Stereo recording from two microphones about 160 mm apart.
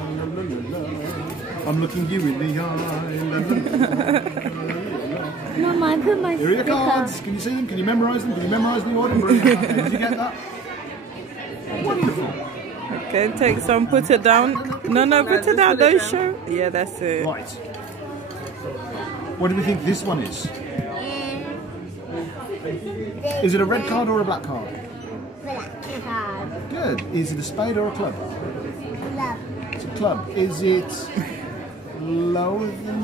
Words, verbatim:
I'm looking you in the eye. Mama, I put my Here are your cards. Can you see them? Can you memorise them? Can you memorise the order? Did you get that? Wonderful. Okay, take some, put it down. No, no, put it down, don't show. Yeah, that's it. Right. What do we think this one is? Is it a red card or a black card? Black card. Good. Is it a spade or a club? Club. It's a club. Is it lower than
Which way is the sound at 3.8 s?
35° right (ahead or behind).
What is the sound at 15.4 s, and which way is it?
Speech, 45° right (ahead or behind).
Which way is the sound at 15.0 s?
40° right (ahead or behind).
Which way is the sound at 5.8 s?
Centre (ahead or behind).